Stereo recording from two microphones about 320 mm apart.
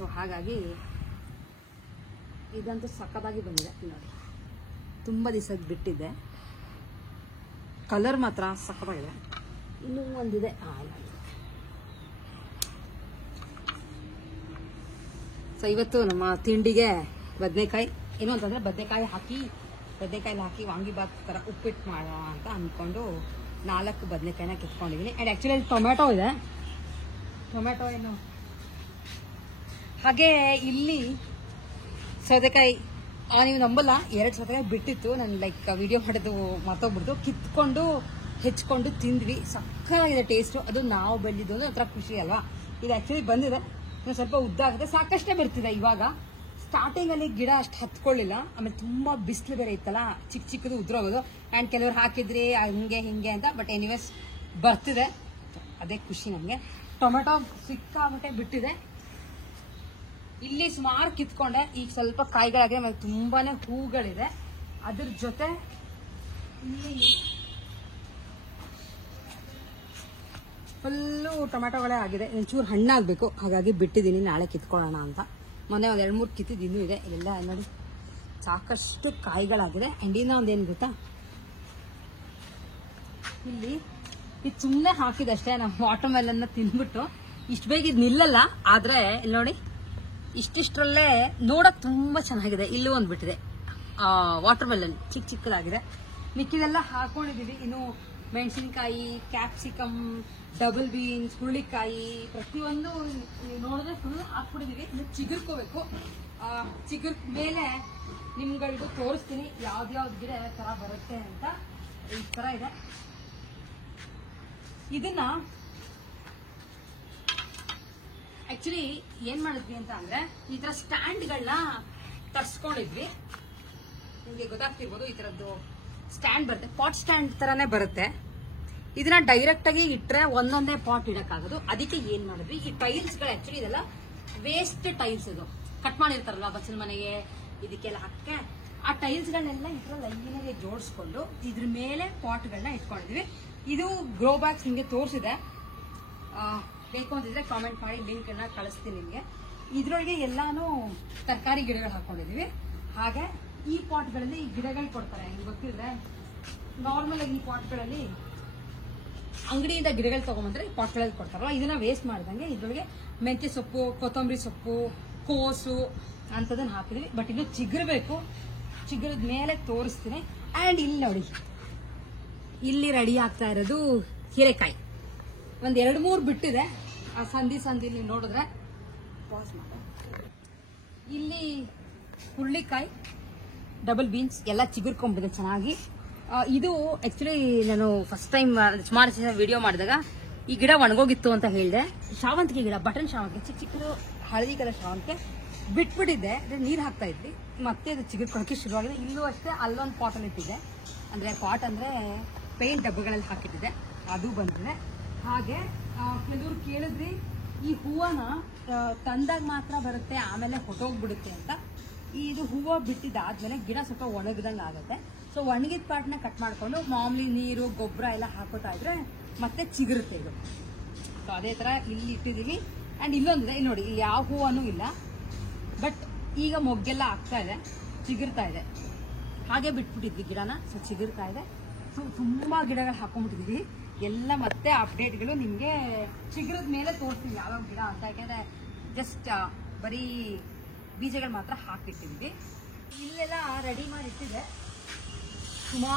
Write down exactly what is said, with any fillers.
ಹಾಗಾಗಿ ಇದಂತೂ ಸಕ್ಕದಾಗಿ ಬಂದಿದೆ ನೋಡಿ. ತುಂಬ ದಿವಸಕ್ಕೆ ಬಿಟ್ಟಿದ್ದೆ. ಕಲರ್ ಮಾತ್ರ ಸಕ್ಕದಾಗಿದೆ. ಇನ್ನೂ ಒಂದಿದೆ. ಸೊ ಇವತ್ತು ನಮ್ಮ ತಿಂಡಿಗೆ ಬದನೆಕಾಯಿ, ಏನು ಅಂತಂದರೆ ಬದನೆಕಾಯಿ ಹಾಕಿ ಬದನೆಕಾಯಲ್ಲಿ ಹಾಕಿ ವಾಂಗಿಬಾತ್ ಥರ ಉಪ್ಪಿಟ್ಟು ಮಾಡೋಣ ಅಂತ ಅಂದ್ಕೊಂಡು ನಾಲ್ಕು ಬದನೆಕಾಯಿನ ಕಿತ್ಕೊಂಡಿದ್ದೀನಿ. ಆ್ಯಂಡ್ ಆ್ಯಕ್ಚುಲಿ ಟೊಮ್ಯಾಟೊ ಇದೆ. ಟೊಮ್ಯಾಟೊ ಏನು ಹಾಗೆ ಇಲ್ಲಿ ಸೌತೆಕಾಯಿ, ನೀವು ನಂಬಲ್ಲ, ಎರಡು ಸೌತೆಕಾಯಿ ಬಿಟ್ಟಿತ್ತು. ನಾನು ಲೈಕ್ ವಿಡಿಯೋ ಮಾಡೋದು ಮತ್ತೋಗ್ಬಿಡ್ತು. ಕಿತ್ಕೊಂಡು ಹೆಚ್ಕೊಂಡು ತಿಂದ್ವಿ. ಸಕ್ಕತ್ತಾಗಿದೆ ಟೇಸ್ಟು. ಅದು ನಾವು ಬೆಳೆದಿದ್ದು ಅಂದರೆ ಒಂಥರ ಖುಷಿ ಅಲ್ವಾ. ಇದು ಆ್ಯಕ್ಚುಲಿ ಬಂದಿದೆ, ಇನ್ನೂ ಸ್ವಲ್ಪ ಉದ್ದ ಆಗುತ್ತೆ. ಸಾಕಷ್ಟೇ ಬರ್ತಿದೆ ಇವಾಗ. ಸ್ಟಾರ್ಟಿಂಗಲ್ಲಿ ಗಿಡ ಅಷ್ಟು ಹತ್ಕೊಳ್ಳಿಲ್ಲ. ಆಮೇಲೆ ತುಂಬ ಬಿಸಿಲು ಬೇರೆ ಇತ್ತಲ್ಲ, ಚಿಕ್ಕ ಚಿಕ್ಕದು ಉದ್ರೋಗೋದು. ಆ್ಯಂಡ್ ಕೆಲವರು ಹಾಕಿದ್ರಿ ಹಂಗೆ ಹಿಂಗೆ ಅಂತ. ಬಟ್ ಎನಿವೇಸ್ ಬರ್ತಿದೆ, ಅದೇ ಖುಷಿ ನಮಗೆ. ಟೊಮೆಟೊ ಸಿಕ್ಕಾಬಿಟ್ಟೆ ಬಿಟ್ಟಿದೆ. ಇಲ್ಲಿ ಸುಮಾರು ಕಿತ್ಕೊಂಡೆ. ಈಗ ಸ್ವಲ್ಪ ಕಾಯಿಗಳಾಗಿದೆ, ಆಮೇಲೆ ತುಂಬಾನೇ ಹೂಗಳಿದೆ. ಅದ್ರ ಜೊತೆ ಇಲ್ಲಿ ಫುಲ್ಲು ಟೊಮೆಟೊಗಳೇ ಆಗಿದೆ. ಒಂಚೂರು ಹಣ್ಣಾಗಬೇಕು, ಹಾಗಾಗಿ ಬಿಟ್ಟಿದ್ದೀನಿ ನಾಳೆ ಕಿತ್ಕೊಳ್ಳೋಣ ಅಂತ. ಮೊನ್ನೆ ಒಂದು ಎರಡು ಮೂರು ಕಿತ್ತಿದ್ದು ಇನ್ನೂ ಇದೆ. ಇಲ್ಲೆಲ್ಲ ನೋಡಿ ಸಾಕಷ್ಟು ಕಾಯಿಗಳಾಗಿದೆ. ಆ್ಯಂಡ್ ಇನ್ನೂ ಒಂದೇನು ಗೊತ್ತಾ, ಇಲ್ಲಿ ಇದು ಸುಮ್ಮನೆ ಹಾಕಿದಷ್ಟೇ. ನಾವು ವಾಟರ್ ಮೆಲನ್ನ ತಿಂದ್ಬಿಟ್ಟು ಇಷ್ಟು ಬೇಗ ಇದು ನಿಲ್ಲಲ್ಲ. ಆದರೆ ಇಲ್ಲಿ ನೋಡಿ ಇಷ್ಟಿಷ್ಟರಲ್ಲೇ ನೋಡಕ್ ತುಂಬ ಚೆನ್ನಾಗಿದೆ. ಇಲ್ಲೂ ಒಂದು ಬಿಟ್ಟಿದೆ ವಾಟರ್ ಮೆಲನ್, ಚಿಕ್ಕ ಚಿಕ್ಕದಾಗಿದೆ. ಮಿಕ್ಕಿದೆಲ್ಲ ಹಾಕೊಂಡಿದ್ದೀವಿ. ಇನ್ನು ಮೆಣಸಿನ್ಕಾಯಿ, ಕ್ಯಾಪ್ಸಿಕಮ್, ಡಬಲ್ ಬೀನ್ಸ್, ಹುರುಳಿಕಾಯಿ ಪ್ರತಿಯೊಂದು ನೋಡಿದ್ರೆ ಫುಲ್ ಹಾಕ್ಬಿಟ್ಟಿದ್ದೀವಿ. ಇನ್ನು ಚಿಗುರ್ಕೋಬೇಕು. ಚಿಗುರ್ ಮೇಲೆ ನಿಮ್ಗಳಿಗೂ ತೋರಿಸ್ತೀನಿ ಯಾವ್ದ್ಯಾವ್ದು ಗಿಡ ಯಾವ ಥರ ಬರುತ್ತೆ ಅಂತ. ಈ ಥರ ಇದೆ. ಇದನ್ನ ಆಕ್ಚುಲಿ ಏನ್ ಮಾಡಿದ್ವಿ ಅಂತ ಅಂದ್ರೆ ಈ ತರ ಸ್ಟ್ಯಾಂಡ್ಗಳನ್ನ ತರ್ಸ್ಕೊಂಡಿದ್ವಿ. ನಿಮ್ಗೆ ಗೊತ್ತಾಗ್ತಿರ್ಬೋದು, ಈ ತರದ್ದು ಸ್ಟ್ಯಾಂಡ್ ಬರುತ್ತೆ. ಪಾಟ್ ಸ್ಟ್ಯಾಂಡ್ ತರಾನೇ ಬರುತ್ತೆ. ಇದನ್ನ ಡೈರೆಕ್ಟ್ ಆಗಿ ಇಟ್ರೆ ಒಂದೊಂದೇ ಪಾಟ್ ಇಡಕ್ಕಾಗೋದು. ಅದಕ್ಕೆ ಏನ್ ಮಾಡಿದ್ವಿ, ಈ ಟೈಲ್ಸ್ ಗಳು ಆಕ್ಚುಲಿ ಇದೆಲ್ಲ ವೇಸ್ಟ್ ಟೈಲ್ಸ್. ಇದು ಕಟ್ ಮಾಡಿರ್ತಾರಲ್ಲ ಬಚ್ಚಲ ಮನೆಗೆ, ಇದಕ್ಕೆಲ್ಲ ಹಾಕಕ್ಕೆ ಆ ಟೈಲ್ಸ್ ಗಳನ್ನೆಲ್ಲ ಇದ್ರ ಲೈನಿಗೆ ಜೋಡಿಸ್ಕೊಂಡು ಇದ್ರ ಮೇಲೆ ಪಾಟ್ ಗಳನ್ನ ಇಟ್ಕೊಂಡಿದ್ವಿ. ಇದು ಗ್ರೋ ಬ್ಯಾಗ್ಸ್ ನಿಮ್ಗೆ ತೋರಿಸಿದೆ. ಬೇಕು ಅಂತಿದ್ರೆ ಕಾಮೆಂಟ್ ಮಾಡಿ, ಲಿಂಕ್ ಅನ್ನ ಕಳಿಸ್ತೀನಿ ನಿಮ್ಗೆ. ಇದ್ರೊಳಗೆ ಎಲ್ಲಾನು ತರಕಾರಿ ಗಿಡಗಳು ಹಾಕೊಂಡಿದೀವಿ. ಹಾಗೆ ಈ ಪಾಟ್ಗಳಲ್ಲಿ ಗಿಡಗಳು ಕೊಡ್ತಾರೆ. ನಿಮ್ಗೆ ಗೊತ್ತಿದ್ರೆ ನಾರ್ಮಲ್ ಆಗಿ ಈ ಪಾಟ್ಗಳಲ್ಲಿ ಅಂಗಡಿಯಿಂದ ಗಿಡಗಳು ತಗೊಂಡ್ಬಂದ್ರೆ ಈ ಪಾಟ್ಗಳಲ್ಲಿ ಕೊಡ್ತಾರಲ್ಲ, ಇದನ್ನ ವೇಸ್ಟ್ ಮಾಡಿದಂಗೆ ಇದ್ರೊಳಗೆ ಮೆಂತ್ಯ ಸೊಪ್ಪು, ಕೊತ್ತಂಬರಿ ಸೊಪ್ಪು, ಕೋಸು ಅಂತದನ್ನ ಹಾಕಿದ್ವಿ. ಬಟ್ ಇದು ಚಿಗುರ್ಬೇಕು. ಚಿಗುರದ ಮೇಲೆ ತೋರಿಸ್ತೀನಿ. ಅಂಡ್ ಇಲ್ಲಿ ನೋಡಿ, ಇಲ್ಲಿ ರೆಡಿ ಆಗ್ತಾ ಇರೋದು ಹೀರೆಕಾಯಿ. ಒಂದ್ ಎರಡು ಮೂರು ಬಿಟ್ಟಿದೆ. ಆ ಸಂಧಿ ಸಂಧಿ ನೀವು ನೋಡಿದ್ರೆ ಪಾಸ್ ಮಾಡಿ. ಇಲ್ಲಿ ಹುರುಳಿಕಾಯಿ, ಡಬಲ್ ಬೀನ್ಸ್ ಎಲ್ಲ ಚಿಗುರ್ಕೊಂಡ್ಬಿಟ್ಟಿದೆ ಚೆನ್ನಾಗಿ. ಇದು ಆಕ್ಚುಲಿ ನಾನು ಫಸ್ಟ್ ಟೈಮ್ ಸುಮಾರು ವಿಡಿಯೋ ಮಾಡಿದಾಗ ಈ ಗಿಡ ಒಣಗೋಗಿತ್ತು ಅಂತ ಹೇಳಿದೆ. ಶಾವಂತಿಗೆ ಗಿಡ, ಬಟನ್ ಶಾವಂತಿಗೆ, ಚಿಕ್ಕ ಚಿಕ್ಕದು ಹಳದಿ ಕಲರ್ ಶಾವಂತಿಗೆ ಬಿಟ್ಬಿಟ್ಟಿದ್ದೆ. ನೀರು ಹಾಕ್ತಾ ಇದ್ವಿ, ಮತ್ತೆ ಅದು ಚಿಗುರ್ಕೊಳಕ್ಕೆ ಶುರುವಾಗಿದೆ. ಇಲ್ಲೂ ಅಷ್ಟೇ ಅಲ್ಲೊಂದು ಪಾಟಲ್ಲಿ ಇಟ್ಟಿದೆ. ಅಂದ್ರೆ ಪಾಟ್ ಅಂದ್ರೆ ಪೇಂಟ್ ಡಬ್ಬಗಳಲ್ಲಿ ಹಾಕಿಟ್ಟಿದೆ, ಅದು ಬಂದಿದೆ. ಹಾಗೆ ಕೆಲವರು ಕೇಳಿದ್ರಿ ಈ ಹೂವನ ತಂದಾಗ ಮಾತ್ರ ಬರುತ್ತೆ ಆಮೇಲೆ ಹೊಟ್ಟೋಗ್ಬಿಡುತ್ತೆ ಅಂತ. ಇದು ಹೂವು ಬಿಟ್ಟಿದ್ದಾದ್ಮೇಲೆ ಗಿಡ ಸ್ವಲ್ಪ ಒಣಗಿದಂಗೆ ಆಗುತ್ತೆ. ಸೊ ಒಣಗಿದ ಪಾಟ್ನ ಕಟ್ ಮಾಡ್ಕೊಂಡು ಮಾಮೂಲಿ ನೀರು ಗೊಬ್ಬರ ಎಲ್ಲ ಹಾಕೋತಾ ಇದ್ರೆ ಮತ್ತೆ ಚಿಗುರುತ್ತೆ ಇದು. ಸೊ ಅದೇ ತರ ಇಲ್ಲಿ ಇಟ್ಟಿದೀವಿ. ಅಂಡ್ ಇಲ್ಲೊಂದಿದೆ, ಇಲ್ಲಿ ನೋಡಿ, ಇಲ್ಲಿ ಯಾವ ಹೂವನೂ ಇಲ್ಲ. ಬಟ್ ಈಗ ಮೊಗ್ಗೆಲ್ಲ ಆಗ್ತಾ ಇದೆ, ಚಿಗುರ್ತಾ ಇದೆ. ಹಾಗೆ ಬಿಟ್ಬಿಟ್ಟಿದ್ವಿ ಗಿಡನ. ಸೊ ಚಿಗುರ್ತಾ ಇದೆ. ಸೊ ತುಂಬಾ ಗಿಡಗಳು ಹಾಕೊಂಡ್ಬಿಟ್ಟಿದೀವಿ. ಎಲ್ಲ ಮತ್ತೆ ಅಪ್ಡೇಟ್ಗಳು ನಿಮ್ಗೆ ಚಿಗುರದ ಮೇಲೆ ತೋರಿಸ್ತೀವಿ ಯಾವ್ಯಾವ ಗಿಡ ಅಂತ. ಯಾಕಂದ್ರೆ ಜಸ್ಟ್ ಬರೀ ಬೀಜಗಳು ಮಾತ್ರ ಹಾಕಿಟ್ಟಿದ್ವಿ. ಇಲ್ಲೆಲ್ಲ ರೆಡಿ ಮಾಡಿ ಇಟ್ಟಿದೆ ಸುಮಾರು.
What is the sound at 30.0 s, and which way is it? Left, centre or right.
A woman's voice, left.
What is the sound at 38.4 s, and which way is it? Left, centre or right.
A woman's voice, centre.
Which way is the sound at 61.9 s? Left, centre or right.
Centre.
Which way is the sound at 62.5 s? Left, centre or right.
Left.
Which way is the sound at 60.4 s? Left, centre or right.
Left.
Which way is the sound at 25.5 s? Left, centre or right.
Centre.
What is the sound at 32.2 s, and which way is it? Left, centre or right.
A woman's voice, left.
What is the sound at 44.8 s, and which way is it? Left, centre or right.
A woman's voice, left.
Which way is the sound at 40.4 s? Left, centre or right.
Centre.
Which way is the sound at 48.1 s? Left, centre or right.
Left.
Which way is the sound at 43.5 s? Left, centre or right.
Left.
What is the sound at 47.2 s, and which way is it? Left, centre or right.
Speech, centre.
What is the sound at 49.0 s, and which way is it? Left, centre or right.
A woman's voice, centre.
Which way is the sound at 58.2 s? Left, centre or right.
Left.